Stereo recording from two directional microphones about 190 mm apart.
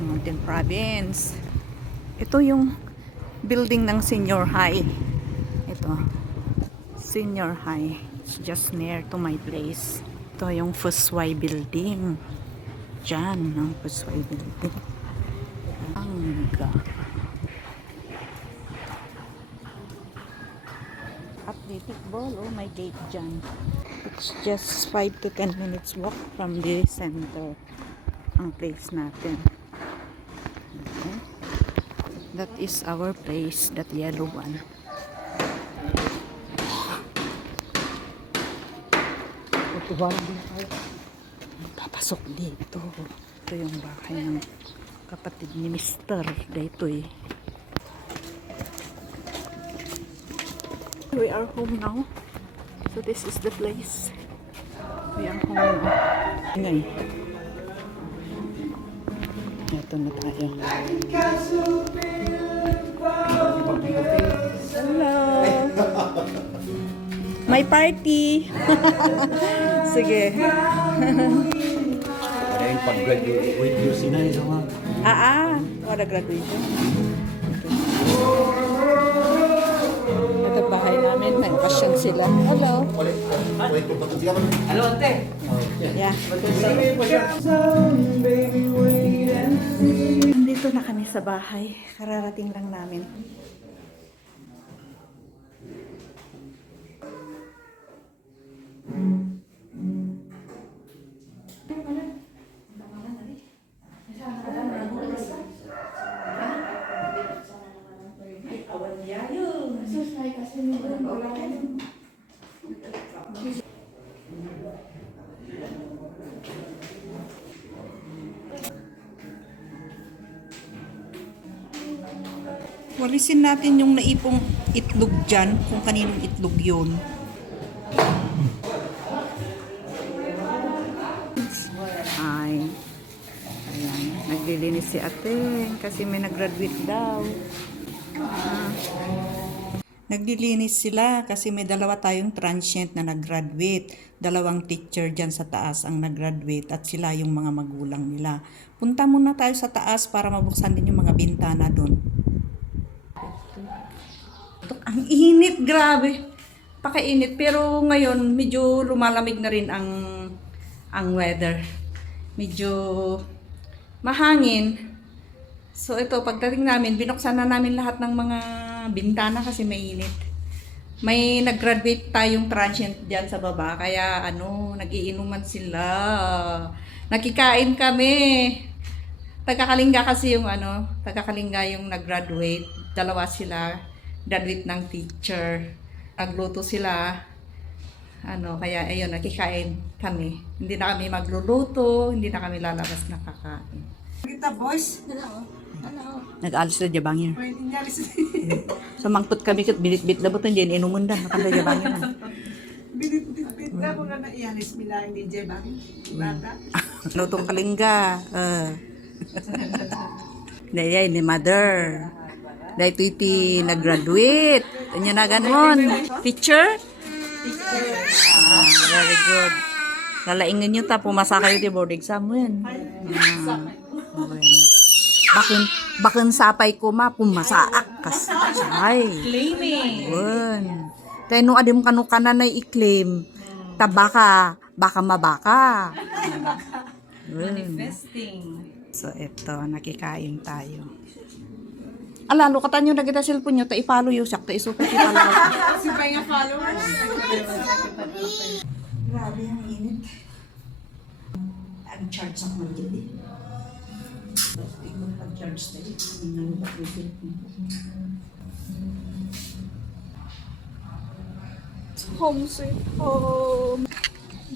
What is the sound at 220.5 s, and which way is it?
A woman's voice, 5° right (ahead or behind).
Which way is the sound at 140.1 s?
50° right (ahead or behind).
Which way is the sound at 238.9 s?
10° left (ahead or behind).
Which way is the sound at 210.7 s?
10° left (ahead or behind).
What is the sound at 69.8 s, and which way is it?
Music, 45° left (ahead or behind).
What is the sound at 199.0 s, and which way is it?
Speech, 10° right (ahead or behind).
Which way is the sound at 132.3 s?
10° left (ahead or behind).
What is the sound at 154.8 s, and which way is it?
A woman's voice, 5° left (ahead or behind).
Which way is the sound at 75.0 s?
35° left (ahead or behind).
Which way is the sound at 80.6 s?
25° left (ahead or behind).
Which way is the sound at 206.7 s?
10° right (ahead or behind).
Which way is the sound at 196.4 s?
5° right (ahead or behind).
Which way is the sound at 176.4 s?
5° left (ahead or behind).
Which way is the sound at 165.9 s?
Centre (ahead or behind).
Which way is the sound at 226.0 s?
15° left (ahead or behind).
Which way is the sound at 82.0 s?
25° left (ahead or behind).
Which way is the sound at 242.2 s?
Centre (ahead or behind).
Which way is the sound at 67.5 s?
40° left (ahead or behind).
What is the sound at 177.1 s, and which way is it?
A woman's voice, 5° left (ahead or behind).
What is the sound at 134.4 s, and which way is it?
Speech, 10° left (ahead or behind).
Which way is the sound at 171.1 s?
Centre (ahead or behind).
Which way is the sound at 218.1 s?
10° right (ahead or behind).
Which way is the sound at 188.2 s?
5° left (ahead or behind).